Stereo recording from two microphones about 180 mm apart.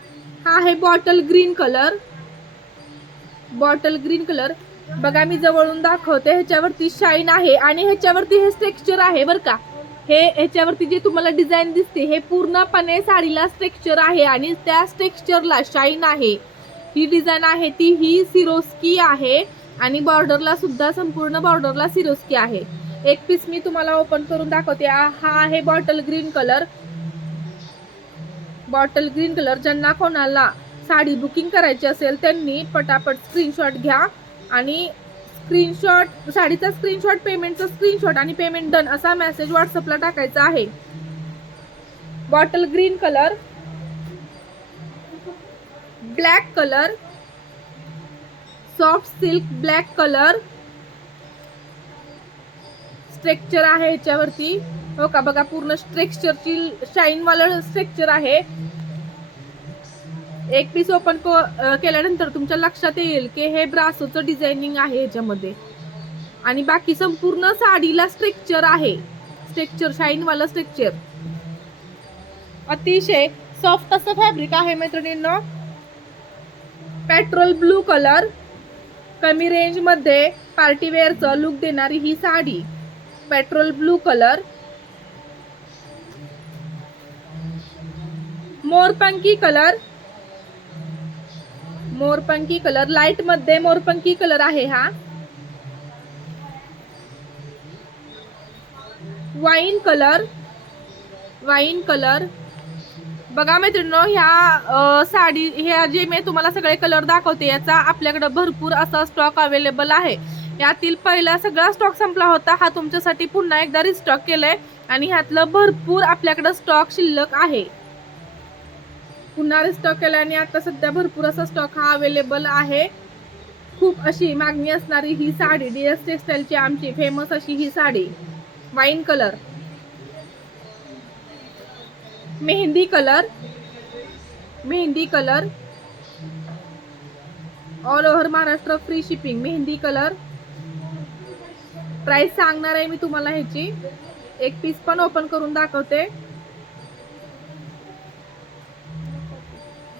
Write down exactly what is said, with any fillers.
हा आहे bottle green colour, bottle green colour बघा मी जवळून दाखवते. ह्याच्यावरती शाईन आहे आणि ह्याच्यावरती हे स्ट्रक्चर आहे बरं का. हे ह्याच्यावरती जे तुम्हाला डिझाईन दिसते हे पूर्णपणे साडीला स्ट्रक्चर आहे आणि त्या स्ट्रक्चरला शाईन आहे. ही डिझाईन आहे ती ही सिरोस्की आहे आणि बॉर्डरला सुद्धा संपूर्ण बॉर्डरला सिरोस्की आहे. एक पीस मी तुम्हाला ओपन करून दाखवते. हा आहे bottle green colour, bottle green colour. ज्यांना कोणाला साडी बुकिंग करायची असेल त्यांनी पटापट स्क्रीनशॉट घ्या आणि स्क्रीनशॉट साडीचा स्क्रीनशॉट, पेमेंटचा स्क्रीनशॉट आणि पेमेंट डन असा मेसेज व्हॉट्सअपला टाकायचा आहे. Bottle green colour, black colour, soft silk black colour structure आहे ह्याच्यावरती. हो का बघा पूर्ण स्ट्रक्चरची शाईन वाला स्ट्रक्चर आहे. एक पीस ओपन केल्यानंतर तुमच्या लक्षात येईल की हे ब्रासोचं डिझायनिंग आहे ह्याच्यामध्ये आणि बाकी संपूर्ण साडीला स्ट्रक्चर आहे. स्ट्रक्चर शाईन वाला स्ट्रक्चर. अतिशय सॉफ्ट असं फॅब्रिक आहे मैत्रिणींनो. पेट्रोल ब्लू कलर, कमी रेंज मध्ये पार्टी वेअरचा लुक देणारी ही sari. Petrol blue colour, मोरपंखी colour, मोरपंखी colour light मध्ये मोरपंखी कलर आहे हा. वाईन कलर, वाईन कलर बघा मैत्रिणींनो. ह्या साडी ह्या जे मी तुम्हाला सगळे कलर दाखवते याचा आपल्याकडे भरपूर असा स्टॉक अवेलेबल आहे. यातील पहिला सगळा स्टॉक संपला होता, हा तुमच्यासाठी पुन्हा एकदा रिस्टॉक केलाय आणि ह्यातलं भरपूर आपल्याकडे स्टॉक शिल्लक आहे. पुन्हा रिस्टॉक केलाय आणि आता सध्या भरपूर असा स्टॉक हा अवेलेबल आहे. खूप अशी मागणी असणारी ही साडी, डीएस टेक्सटाईलची आमची फेमस अशी ही sari. Wine colour, mehndi colour, mehndi colour all over Maharashtra free shipping. Mehndi colour price सांगणार आहे मी तुम्हाला ह्याची. एक पीस पण ओपन करून दाखवते.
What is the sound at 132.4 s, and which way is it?
Speech, 25° left (ahead or behind).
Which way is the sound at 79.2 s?
20° left (ahead or behind).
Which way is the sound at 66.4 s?
20° left (ahead or behind).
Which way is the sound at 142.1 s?
25° left (ahead or behind).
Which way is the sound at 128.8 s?
20° left (ahead or behind).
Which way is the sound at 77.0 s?
20° left (ahead or behind).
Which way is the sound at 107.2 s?
20° left (ahead or behind).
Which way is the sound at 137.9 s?
25° left (ahead or behind).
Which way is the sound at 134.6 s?
25° left (ahead or behind).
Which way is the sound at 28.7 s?
25° left (ahead or behind).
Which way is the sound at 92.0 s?
25° left (ahead or behind).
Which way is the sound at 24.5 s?
55° right (ahead or behind).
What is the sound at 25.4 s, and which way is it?
A woman's voice, 25° left (ahead or behind).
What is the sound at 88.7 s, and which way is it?
A woman's voice, 20° left (ahead or behind).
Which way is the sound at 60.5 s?
25° left (ahead or behind).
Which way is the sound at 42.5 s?
25° left (ahead or behind).